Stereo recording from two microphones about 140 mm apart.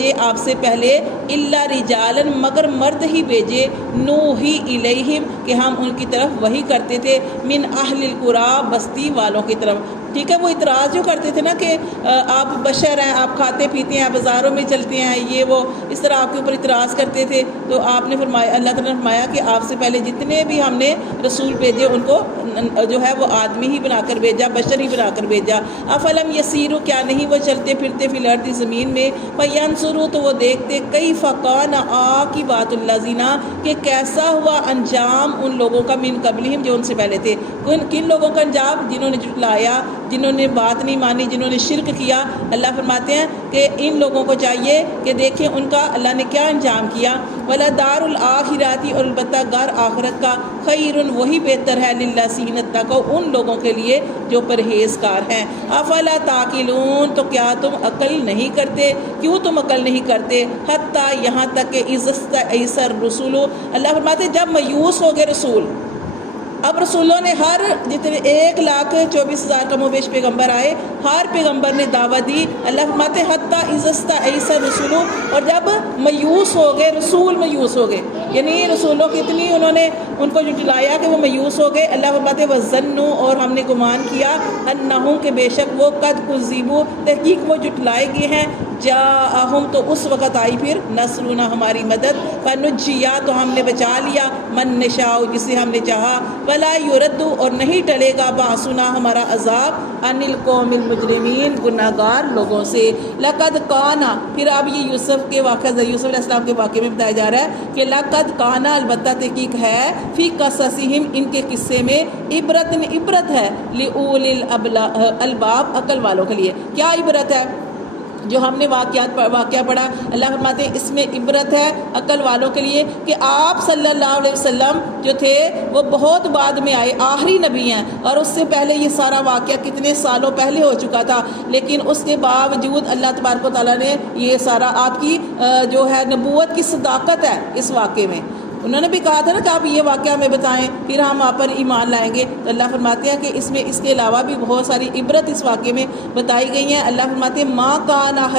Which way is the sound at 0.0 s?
45° right (ahead or behind).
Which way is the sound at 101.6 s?
65° right (ahead or behind).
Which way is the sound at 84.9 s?
50° right (ahead or behind).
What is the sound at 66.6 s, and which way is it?
A woman's voice, 50° right (ahead or behind).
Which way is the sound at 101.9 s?
35° right (ahead or behind).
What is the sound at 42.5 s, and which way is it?
Speech, 45° right (ahead or behind).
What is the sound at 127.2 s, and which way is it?
A woman's voice, 35° right (ahead or behind).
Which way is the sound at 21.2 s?
45° right (ahead or behind).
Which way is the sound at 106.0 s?
35° right (ahead or behind).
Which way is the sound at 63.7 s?
50° right (ahead or behind).